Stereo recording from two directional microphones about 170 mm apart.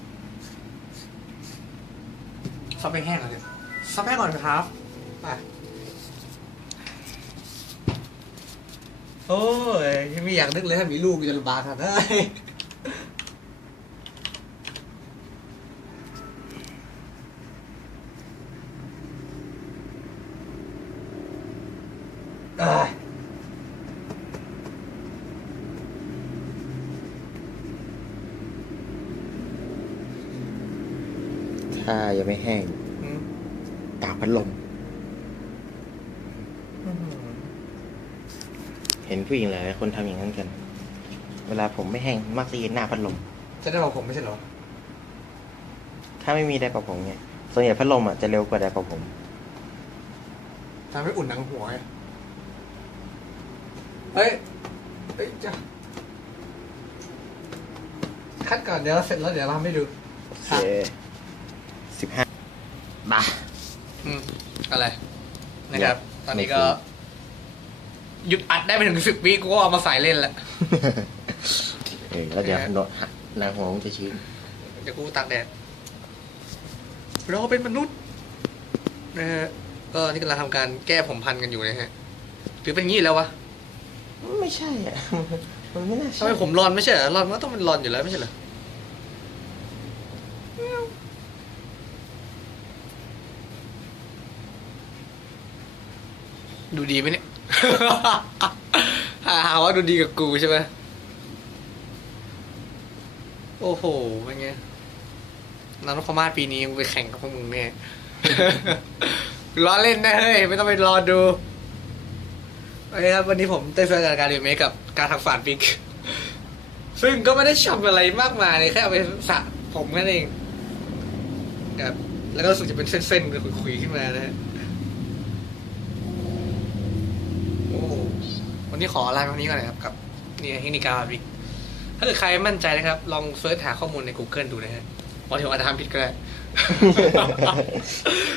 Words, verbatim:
ซับแห้งๆเลยซับแห้งก่อนครับไปโอ้ยไม่อยากนึกเลยถ้ามีลูกจะลำบากขนาดไหนถ้ายังไม่แห้งตากพัดลมเห็นผู้หญิงหลายคนทำอย่างนั้นกันเวลาผมไม่แห้งมักจะยืนหน้าพัดลมจะได้เป่าผมไม่ใช่เหรอถ้าไม่มีได้เป่าผมไงส่วนใหญ่พัดลมอ่ะจะเร็วกว่าได้เป่าผมทำให้อุ่นหนังหัวเฮ้ยเฮ้ยจ้ะคัดก่อนเดี๋ยวเสร็จแล้วเดี๋ยวเราทำให้ดูโอเคสิบห้าบาอืมอะไรนะครับตอนนี้ก็หยุดอัดได้ไปถึงสิบวิกูก็เอามาใส่เล่นแหละเออแล้วเดี๋ยวโดนหักนางหัวมันจะชื้นเดี๋ยวกูตากแดดเราเป็นมนุษย์นะฮะก็นี่กำลังทำการแก้ผมพันกันอยู่นะฮะหรือเป็นงี้แล้ววะไม่ใช่อ่ะมันไม่น่าใช่ทำไมผมรอนไม่ใช่เหรอรอนมันก็ต้องเป็นรอนอยู่แล้วไม่ใช่เหรอดูดีไหมเนี่ย หาว่าดูดีกับกูใช่ไหมโอ้โหเป็นไงนักพม่าปีนี้มึงไปแข่งกับพวกมึงเนี่ย ล้อเล่นนะเฮ้ยไม่ต้องไปรอดูโอเคครับวันนี้ผมได้เจอการรีเมคกับการทักฝันปิกซึ่งก็ไม่ได้ชำอะไรมากมายเลยแค่เอาไปสระผมแค่นั้นเองครับแล้วก็รู้สึกจะเป็นเส้นๆคุยๆขึ้นมานะฮะวันนี้ขอลาไปวันนี้ก่อนนะครับกับนี่เทคนิคการวิกถ้าเกิดใครมั่นใจนะครับลองเสิร์ชหาข้อมูลใน กูเกิล ดูนะฮะบางทีผมอาจจะทำผิดก็ได้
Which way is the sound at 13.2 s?
60° left (ahead or behind).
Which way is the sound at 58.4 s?
10° right (ahead or behind).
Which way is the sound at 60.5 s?
10° right (ahead or behind).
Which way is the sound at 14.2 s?
50° left (ahead or behind).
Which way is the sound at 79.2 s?
5° right (ahead or behind).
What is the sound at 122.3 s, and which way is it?
A man's voice, 20° right (ahead or behind).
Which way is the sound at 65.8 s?
5° right (ahead or behind).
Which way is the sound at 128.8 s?
20° right (ahead or behind).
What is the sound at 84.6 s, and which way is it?
A woman's voice, 25° right (ahead or behind).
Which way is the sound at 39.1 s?
5° right (ahead or behind).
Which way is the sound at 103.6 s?
Centre (ahead or behind).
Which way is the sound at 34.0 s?
25° right (ahead or behind).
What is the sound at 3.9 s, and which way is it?
Speech, 20° right (ahead or behind).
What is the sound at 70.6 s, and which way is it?
Speech, 25° right (ahead or behind).